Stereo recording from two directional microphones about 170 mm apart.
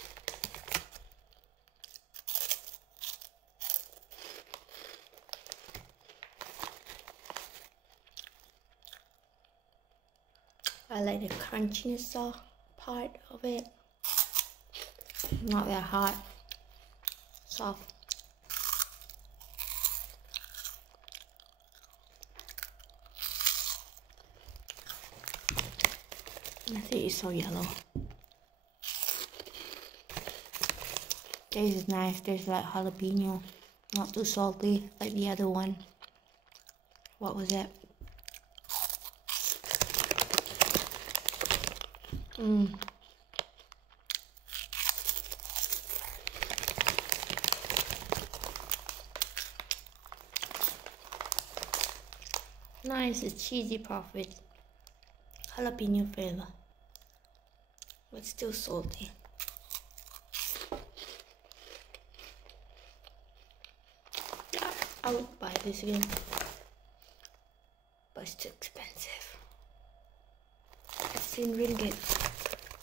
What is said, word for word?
I like the crunchiness part of it. Not that hot, soft. I think it's so yellow. This is nice. There's like jalapeno, not too salty like the other one. What was it? Mmm. Nice, it's cheesy puff with jalapeno flavor, but still salty. Yeah, I would buy this again, but it's too expensive. It's in ringgit.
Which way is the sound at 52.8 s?
15° left (ahead or behind).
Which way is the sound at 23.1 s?
20° left (ahead or behind).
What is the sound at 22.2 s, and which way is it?
Chewing, 20° left (ahead or behind).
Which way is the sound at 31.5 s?
20° left (ahead or behind).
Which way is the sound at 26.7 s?
20° left (ahead or behind).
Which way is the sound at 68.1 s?
20° left (ahead or behind).